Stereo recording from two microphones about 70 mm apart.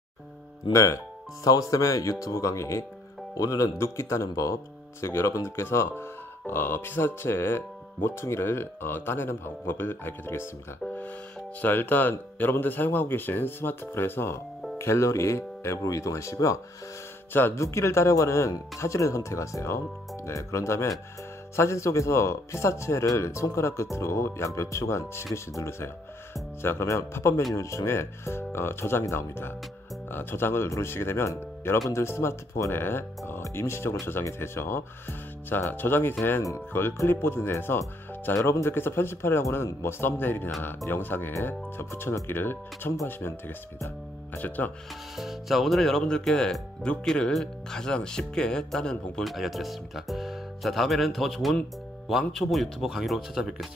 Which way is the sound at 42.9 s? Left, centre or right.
Left.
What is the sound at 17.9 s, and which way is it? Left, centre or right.
Speech, left.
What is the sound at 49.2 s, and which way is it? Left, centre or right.
Speech, centre.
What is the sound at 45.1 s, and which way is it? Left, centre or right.
Speech, centre.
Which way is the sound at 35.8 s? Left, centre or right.
Left.